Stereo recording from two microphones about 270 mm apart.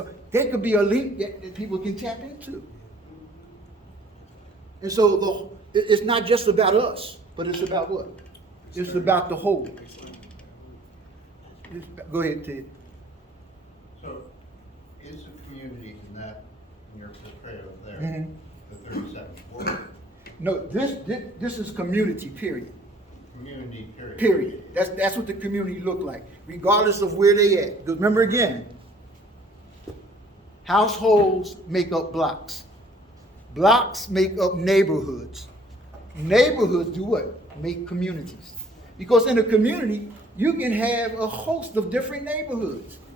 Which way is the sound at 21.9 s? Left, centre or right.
Centre.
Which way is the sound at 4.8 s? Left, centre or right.
Centre.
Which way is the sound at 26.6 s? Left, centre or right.
Centre.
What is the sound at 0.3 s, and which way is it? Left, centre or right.
A man's voice, centre.